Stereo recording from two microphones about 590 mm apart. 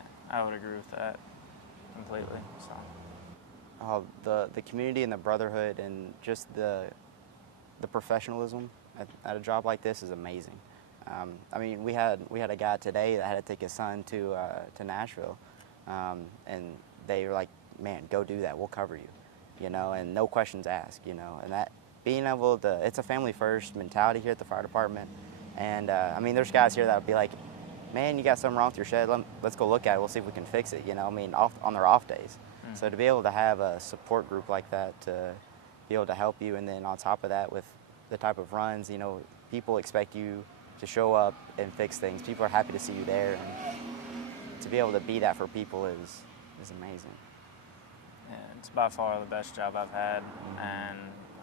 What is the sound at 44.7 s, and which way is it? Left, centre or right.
Speech, right.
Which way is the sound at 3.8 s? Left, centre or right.
Right.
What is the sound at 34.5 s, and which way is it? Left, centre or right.
Speech, right.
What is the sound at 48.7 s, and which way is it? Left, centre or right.
Speech, left.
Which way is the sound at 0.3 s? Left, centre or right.
Left.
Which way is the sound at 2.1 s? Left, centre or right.
Left.